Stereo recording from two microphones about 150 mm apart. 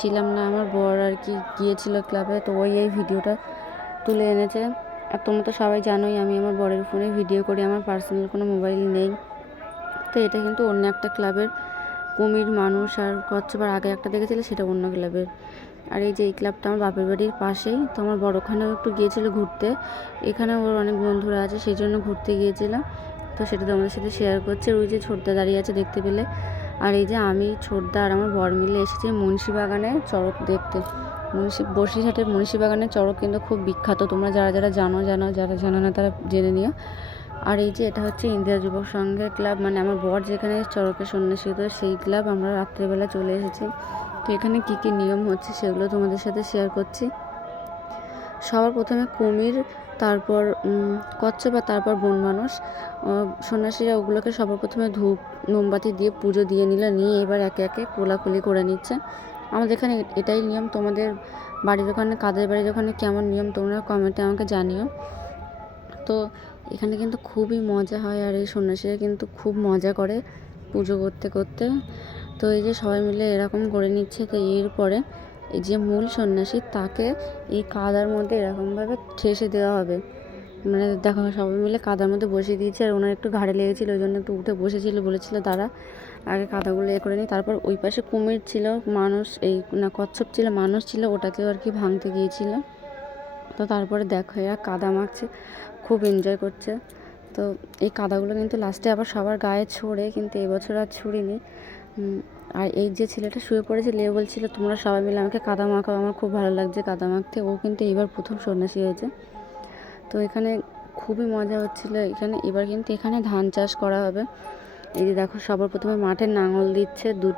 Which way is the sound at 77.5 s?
35° left (ahead or behind).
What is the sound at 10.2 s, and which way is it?
A woman's voice, 15° left (ahead or behind).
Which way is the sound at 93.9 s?
25° left (ahead or behind).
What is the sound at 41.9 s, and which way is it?
Speech, 25° left (ahead or behind).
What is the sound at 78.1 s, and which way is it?
Speech, 15° left (ahead or behind).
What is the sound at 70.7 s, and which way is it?
Speech, 25° left (ahead or behind).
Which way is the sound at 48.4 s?
20° left (ahead or behind).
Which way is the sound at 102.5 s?
20° left (ahead or behind).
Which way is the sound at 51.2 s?
30° left (ahead or behind).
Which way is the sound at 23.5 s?
15° left (ahead or behind).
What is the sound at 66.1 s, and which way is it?
Speech, 25° left (ahead or behind).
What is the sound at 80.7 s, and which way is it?
A woman's voice, 30° left (ahead or behind).